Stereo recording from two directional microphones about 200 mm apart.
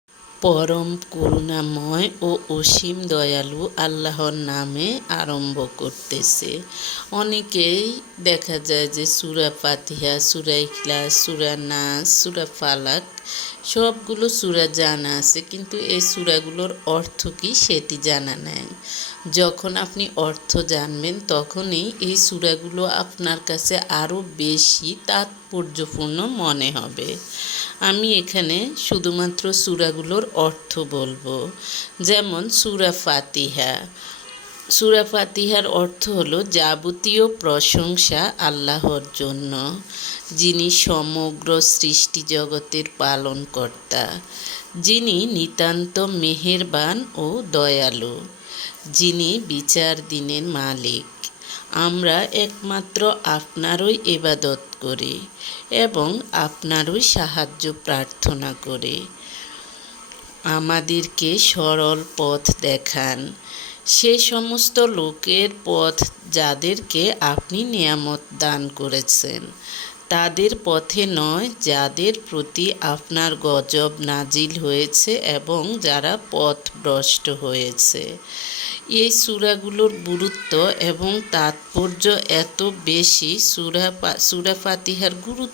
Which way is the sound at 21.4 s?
30° left (ahead or behind).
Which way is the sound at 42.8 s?
35° left (ahead or behind).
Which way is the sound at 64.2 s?
35° left (ahead or behind).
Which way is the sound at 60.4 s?
40° left (ahead or behind).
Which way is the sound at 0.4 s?
35° left (ahead or behind).